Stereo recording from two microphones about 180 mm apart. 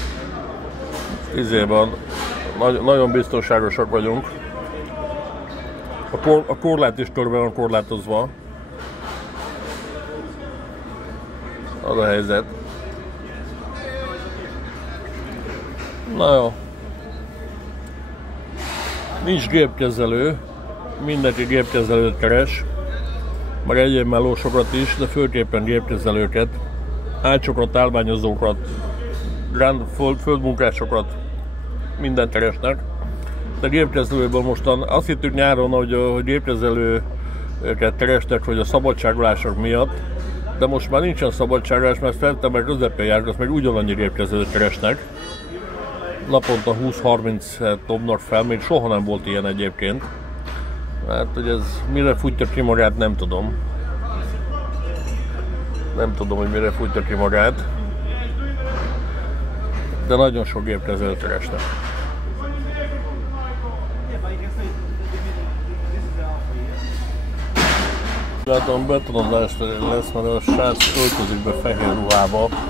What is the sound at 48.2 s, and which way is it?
Speech, 45° right (ahead or behind).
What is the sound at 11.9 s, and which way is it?
Speech, 55° right (ahead or behind).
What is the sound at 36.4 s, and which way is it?
Speech, 40° right (ahead or behind).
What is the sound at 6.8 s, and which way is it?
Speech, 50° right (ahead or behind).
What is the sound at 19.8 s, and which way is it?
Speech, 35° right (ahead or behind).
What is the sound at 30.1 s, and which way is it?
Speech, 40° right (ahead or behind).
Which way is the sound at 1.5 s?
50° right (ahead or behind).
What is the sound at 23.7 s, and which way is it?
Speech, 40° right (ahead or behind).